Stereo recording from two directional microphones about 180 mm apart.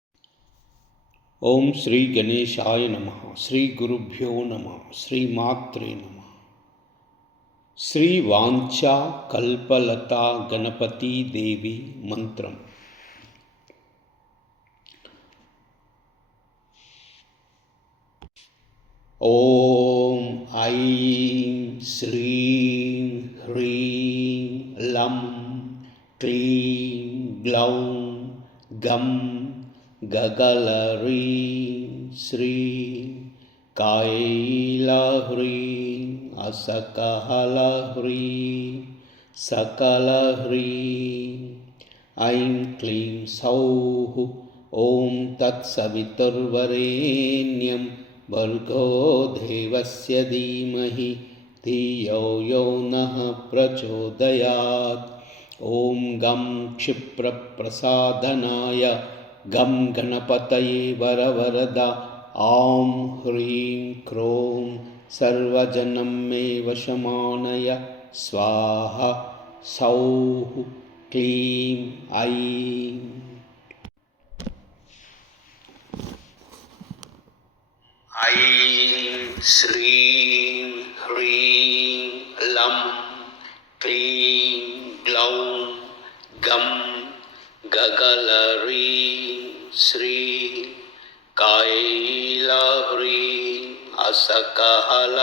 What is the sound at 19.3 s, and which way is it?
Mantra, 50° left (ahead or behind).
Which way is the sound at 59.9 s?
45° left (ahead or behind).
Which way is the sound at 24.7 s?
45° left (ahead or behind).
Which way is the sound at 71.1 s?
50° left (ahead or behind).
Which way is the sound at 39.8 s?
45° left (ahead or behind).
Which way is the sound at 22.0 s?
40° left (ahead or behind).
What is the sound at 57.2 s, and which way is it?
Mantra, 45° left (ahead or behind).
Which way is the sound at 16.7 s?
40° left (ahead or behind).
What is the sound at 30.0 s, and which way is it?
Mantra, 45° left (ahead or behind).